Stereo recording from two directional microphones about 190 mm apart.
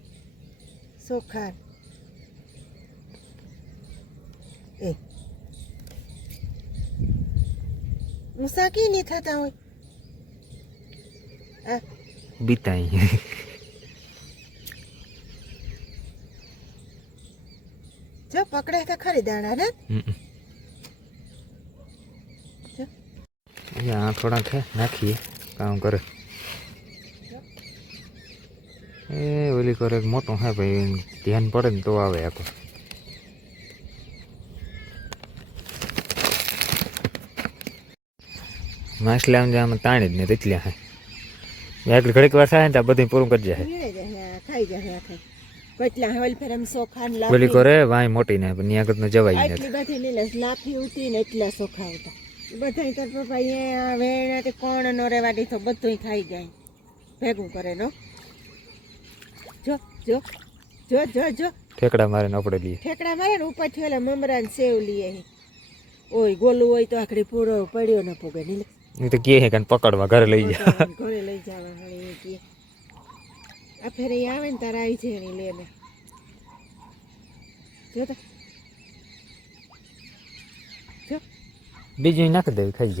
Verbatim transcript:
Sokak. Eh. Musaki ni thata hoy. Ah. Bitai. જો પકડે તો ખરી દાણા ને यहाँ थोड़ा थे नाखिए काम करे ए ओली करे मोटो है भाई ध्यान पड़े तो आवे आको माछला में जाम ताणी ने रिचल्या है एक घड़ीक વાર થાય ને બધું પૂરું કરી જાય ખાઈ જાય આખે કેટલા હોલ પર એમ સોખાન લાફી ઓલી કરે વાય મોટી ને પણ ન્યા કદનો જવાય ને એટલી બધી ને લાફી ઉતી ને એટલા સોખા હતા બધાય તાર પપ્પા એ વેણ તે કોણ નો રેવાડી તો બધુંય ખાઈ જાય ભેગું કરે નો જો જો જો જો જો ઠેકડા મારે ન પડે લી ઠેકડા મારે ને ઉપર થી ઓલા મમરાન સેવ લીએ ઓય ગોલું હોય તો આખડી પૂરો પડ્યો ન પોગે ની ની તો કે હે કન પકડવા ઘરે લઈ જા ઘરે લઈ જાવા હળી કે આ ફેરે આવે ને તારા આવી છે ની લેને જો તો જો બીજું નાખ દે ખાઈ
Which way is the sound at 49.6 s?
40° left (ahead or behind).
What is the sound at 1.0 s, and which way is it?
Speech, 50° left (ahead or behind).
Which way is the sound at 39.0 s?
Centre (ahead or behind).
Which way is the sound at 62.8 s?
45° left (ahead or behind).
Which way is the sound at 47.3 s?
Centre (ahead or behind).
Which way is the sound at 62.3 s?
Centre (ahead or behind).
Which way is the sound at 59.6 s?
55° left (ahead or behind).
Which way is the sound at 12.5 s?
5° left (ahead or behind).